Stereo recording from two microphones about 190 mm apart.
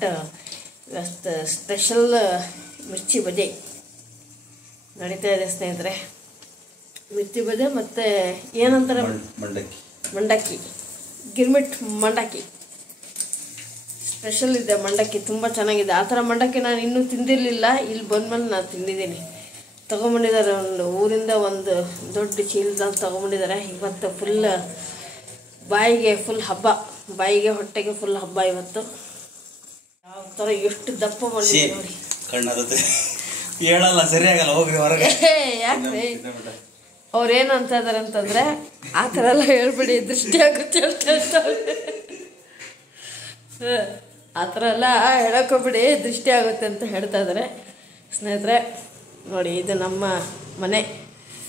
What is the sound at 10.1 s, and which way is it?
A woman's voice, 5° right (ahead or behind).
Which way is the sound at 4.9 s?
10° right (ahead or behind).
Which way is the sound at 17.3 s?
5° right (ahead or behind).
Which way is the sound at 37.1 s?
5° right (ahead or behind).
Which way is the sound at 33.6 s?
30° right (ahead or behind).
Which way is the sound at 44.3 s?
10° right (ahead or behind).